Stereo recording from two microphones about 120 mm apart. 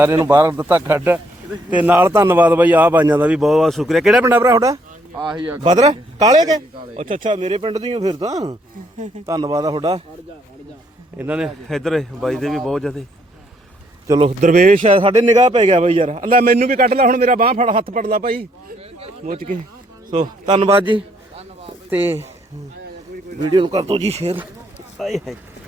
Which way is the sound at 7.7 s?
65° right (ahead or behind).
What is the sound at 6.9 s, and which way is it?
Speech, 55° right (ahead or behind).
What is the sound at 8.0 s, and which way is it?
A man's voice, 30° right (ahead or behind).